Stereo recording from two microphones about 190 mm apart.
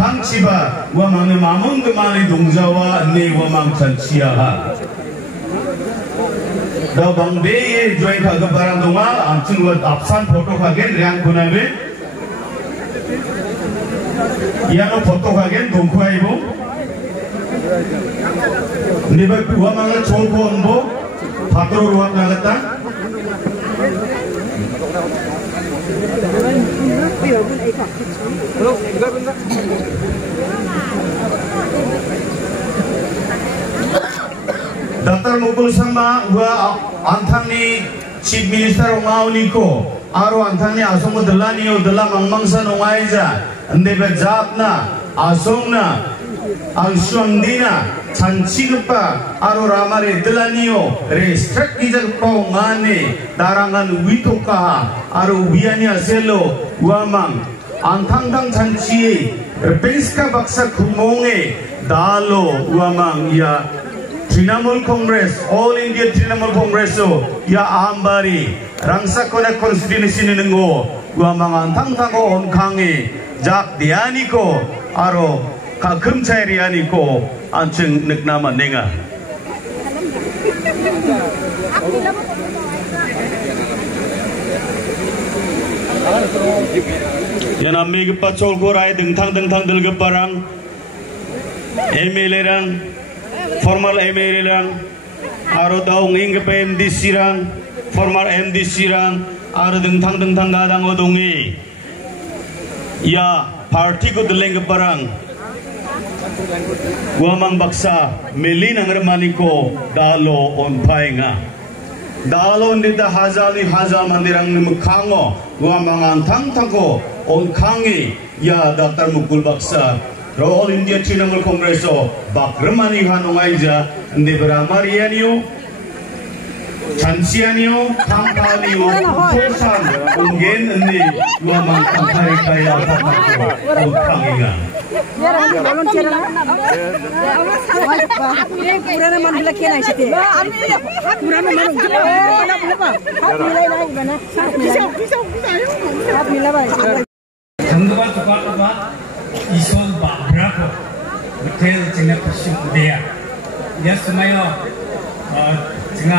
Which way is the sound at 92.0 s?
40° left (ahead or behind).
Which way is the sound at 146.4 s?
30° left (ahead or behind).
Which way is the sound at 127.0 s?
55° left (ahead or behind).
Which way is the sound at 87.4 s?
30° left (ahead or behind).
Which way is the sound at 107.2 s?
40° left (ahead or behind).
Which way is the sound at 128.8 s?
30° left (ahead or behind).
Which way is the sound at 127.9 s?
50° right (ahead or behind).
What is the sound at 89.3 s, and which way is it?
A man's voice, 35° left (ahead or behind).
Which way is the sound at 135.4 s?
35° right (ahead or behind).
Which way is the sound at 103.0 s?
30° left (ahead or behind).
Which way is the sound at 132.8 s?
50° right (ahead or behind).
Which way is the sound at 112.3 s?
50° left (ahead or behind).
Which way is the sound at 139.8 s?
20° right (ahead or behind).